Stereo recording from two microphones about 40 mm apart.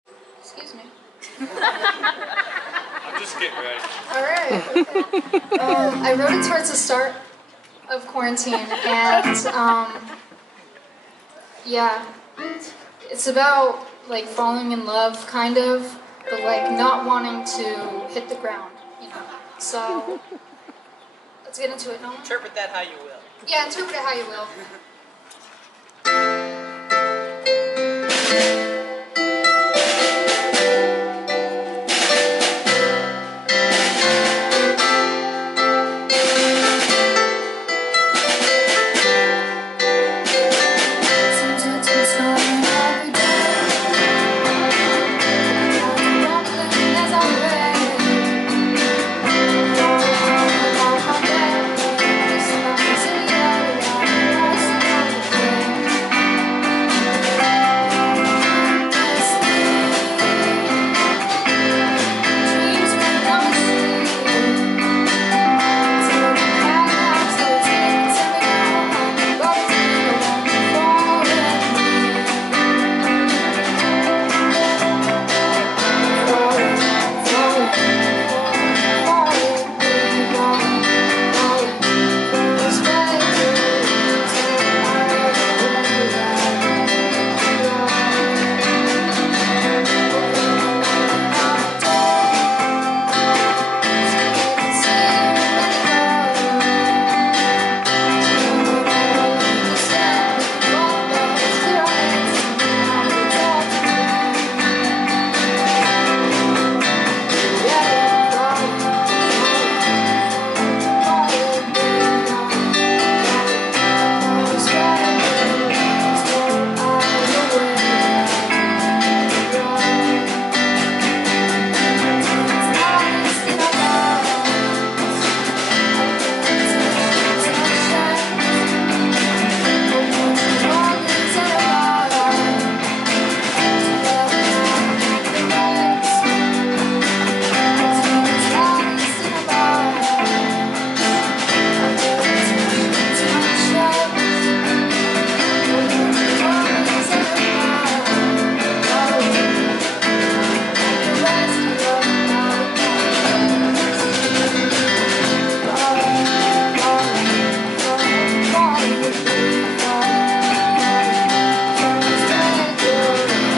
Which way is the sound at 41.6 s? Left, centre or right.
Centre.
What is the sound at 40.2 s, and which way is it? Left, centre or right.
Music, centre.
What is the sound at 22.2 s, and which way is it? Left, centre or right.
A woman's voice, centre.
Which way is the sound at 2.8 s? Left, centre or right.
Centre.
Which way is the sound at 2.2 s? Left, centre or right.
Centre.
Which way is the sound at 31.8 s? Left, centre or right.
Centre.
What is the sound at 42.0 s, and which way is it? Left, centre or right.
Music, centre.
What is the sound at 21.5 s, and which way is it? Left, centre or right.
A woman's voice, centre.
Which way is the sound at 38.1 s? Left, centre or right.
Centre.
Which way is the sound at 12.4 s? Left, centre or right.
Centre.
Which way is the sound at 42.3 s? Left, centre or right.
Centre.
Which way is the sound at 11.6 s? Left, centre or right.
Centre.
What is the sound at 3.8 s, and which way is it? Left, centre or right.
A woman's voice, centre.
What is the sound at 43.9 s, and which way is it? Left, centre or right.
Music, centre.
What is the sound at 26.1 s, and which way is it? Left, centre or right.
Music, centre.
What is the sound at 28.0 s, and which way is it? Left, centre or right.
Music, centre.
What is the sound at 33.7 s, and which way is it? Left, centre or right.
Music, centre.